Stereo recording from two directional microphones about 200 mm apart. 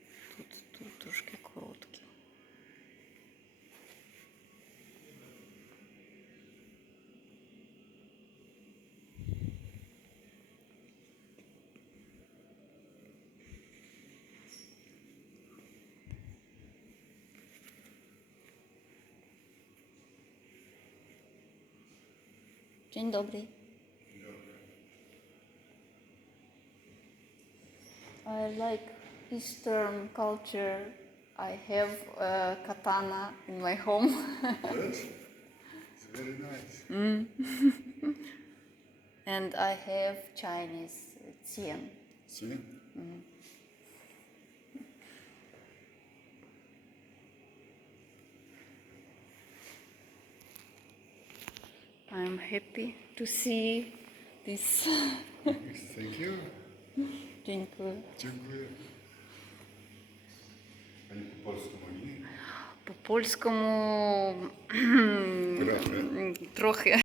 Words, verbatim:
Тут, тут трошки короткі. Dzień dobry. I like Eastern culture. I have a katana in my home. Yes, it's very nice. Mm. And I have Chinese xian. Xian? Mm. I'm happy to see this. Thank you. Dziękuję. Dziękuję. Pani po polsku mówi? Po polsku trochę. Trochę.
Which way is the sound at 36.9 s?
10° left (ahead or behind).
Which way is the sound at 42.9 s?
20° left (ahead or behind).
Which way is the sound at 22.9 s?
25° left (ahead or behind).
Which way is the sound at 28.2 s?
20° left (ahead or behind).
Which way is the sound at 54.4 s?
25° left (ahead or behind).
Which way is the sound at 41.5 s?
20° left (ahead or behind).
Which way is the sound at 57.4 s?
25° left (ahead or behind).